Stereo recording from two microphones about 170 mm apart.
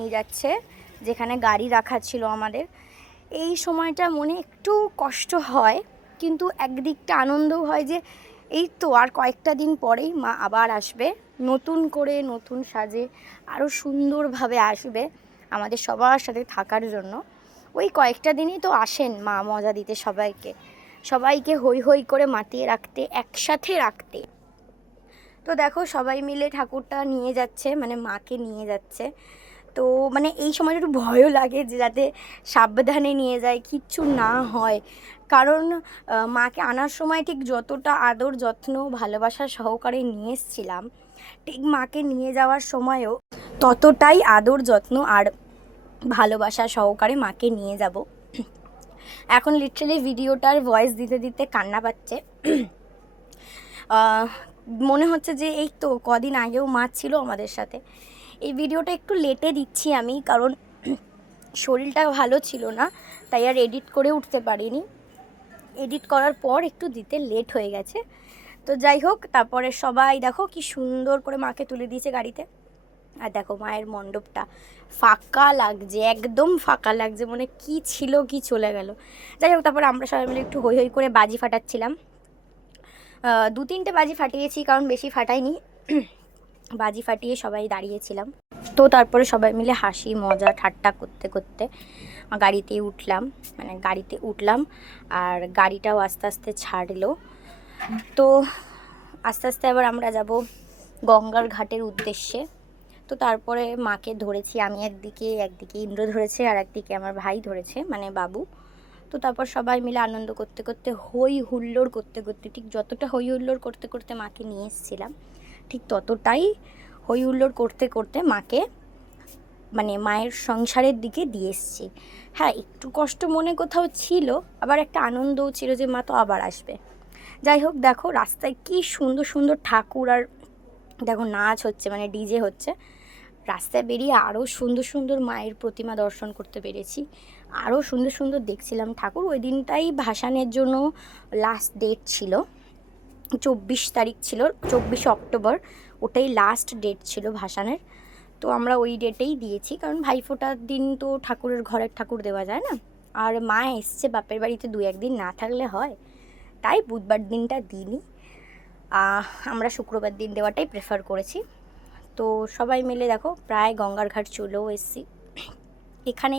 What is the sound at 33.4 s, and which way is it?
A woman's voice, 10° right (ahead or behind).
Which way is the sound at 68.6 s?
10° right (ahead or behind).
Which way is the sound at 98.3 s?
20° right (ahead or behind).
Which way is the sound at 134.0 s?
10° left (ahead or behind).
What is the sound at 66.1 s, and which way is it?
A woman's voice, 5° left (ahead or behind).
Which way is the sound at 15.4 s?
5° left (ahead or behind).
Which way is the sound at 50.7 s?
10° right (ahead or behind).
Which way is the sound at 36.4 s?
10° right (ahead or behind).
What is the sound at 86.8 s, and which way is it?
Speech, 5° right (ahead or behind).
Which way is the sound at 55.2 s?
5° right (ahead or behind).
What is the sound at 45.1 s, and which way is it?
A woman's voice, 5° right (ahead or behind).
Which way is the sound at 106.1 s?
10° right (ahead or behind).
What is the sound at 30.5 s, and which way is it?
A woman's voice, centre (ahead or behind).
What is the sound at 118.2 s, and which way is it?
A woman's voice, 20° left (ahead or behind).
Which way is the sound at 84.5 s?
10° left (ahead or behind).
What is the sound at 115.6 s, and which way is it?
Speech, 5° right (ahead or behind).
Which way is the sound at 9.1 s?
15° right (ahead or behind).